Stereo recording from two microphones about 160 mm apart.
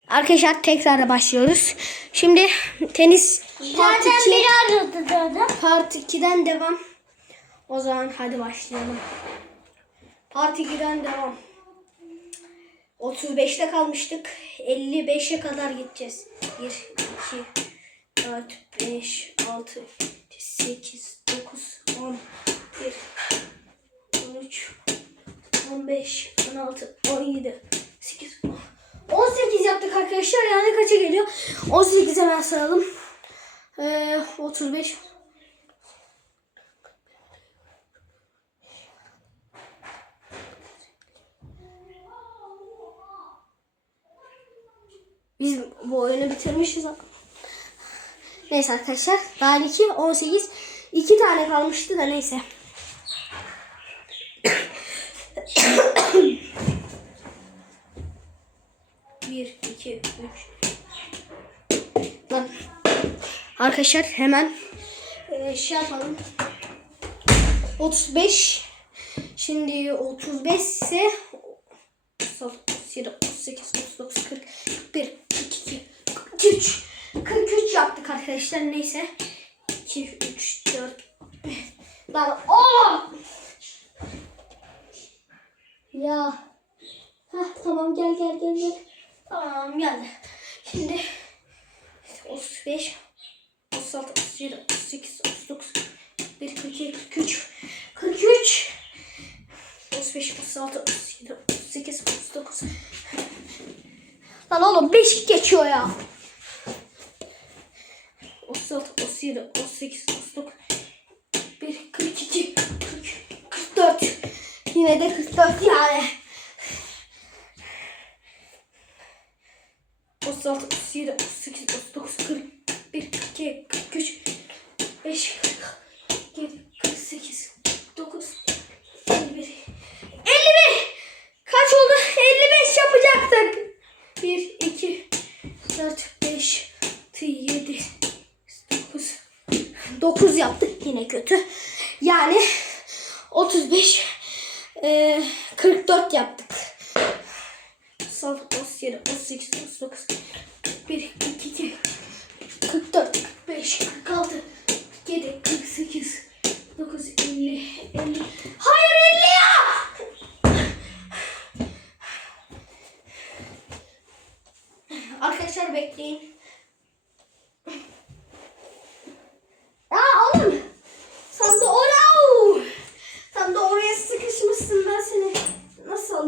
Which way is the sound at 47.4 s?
20° left (ahead or behind).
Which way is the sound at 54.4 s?
5° right (ahead or behind).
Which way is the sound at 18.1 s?
5° right (ahead or behind).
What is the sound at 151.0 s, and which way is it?
Speech, 10° right (ahead or behind).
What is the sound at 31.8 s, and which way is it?
A woman's voice, 20° left (ahead or behind).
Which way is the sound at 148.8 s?
15° right (ahead or behind).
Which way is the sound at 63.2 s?
20° left (ahead or behind).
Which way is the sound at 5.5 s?
25° right (ahead or behind).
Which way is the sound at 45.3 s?
20° left (ahead or behind).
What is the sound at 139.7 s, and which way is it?
Vocal music, 10° right (ahead or behind).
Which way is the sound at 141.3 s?
20° right (ahead or behind).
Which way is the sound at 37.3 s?
25° left (ahead or behind).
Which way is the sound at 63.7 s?
5° right (ahead or behind).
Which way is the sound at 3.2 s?
25° right (ahead or behind).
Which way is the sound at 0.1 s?
5° left (ahead or behind).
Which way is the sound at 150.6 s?
10° right (ahead or behind).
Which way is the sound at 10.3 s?
5° right (ahead or behind).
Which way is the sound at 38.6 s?
20° left (ahead or behind).